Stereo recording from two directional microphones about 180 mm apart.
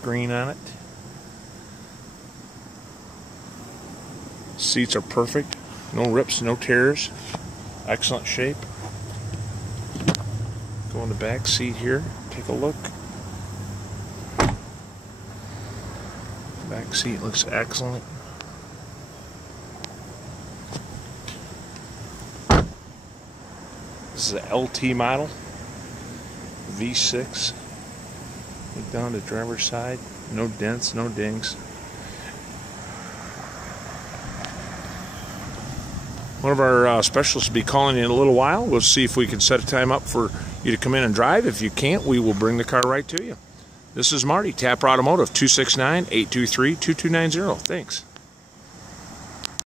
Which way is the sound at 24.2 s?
5° right (ahead or behind).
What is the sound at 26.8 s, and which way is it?
Speech, 5° right (ahead or behind).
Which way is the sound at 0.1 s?
5° right (ahead or behind).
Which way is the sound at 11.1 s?
Centre (ahead or behind).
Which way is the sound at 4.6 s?
Centre (ahead or behind).